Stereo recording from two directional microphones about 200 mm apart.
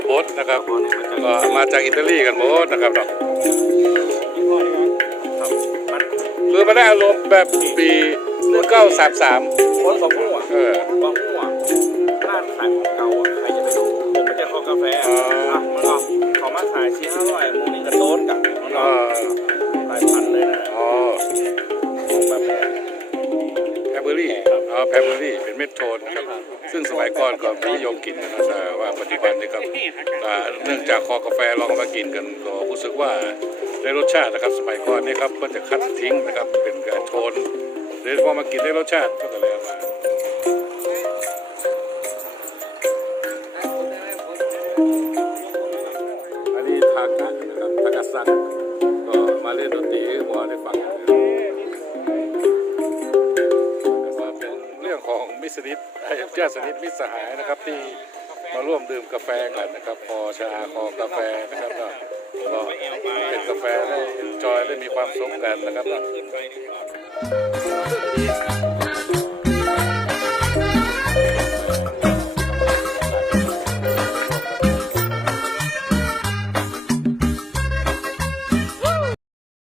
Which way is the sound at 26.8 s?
5° left (ahead or behind).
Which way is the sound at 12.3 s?
15° left (ahead or behind).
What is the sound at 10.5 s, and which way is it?
Speech, centre (ahead or behind).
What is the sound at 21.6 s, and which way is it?
Music, 30° left (ahead or behind).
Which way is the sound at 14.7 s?
10° left (ahead or behind).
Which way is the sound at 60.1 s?
10° right (ahead or behind).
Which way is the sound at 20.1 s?
15° left (ahead or behind).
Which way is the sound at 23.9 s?
5° left (ahead or behind).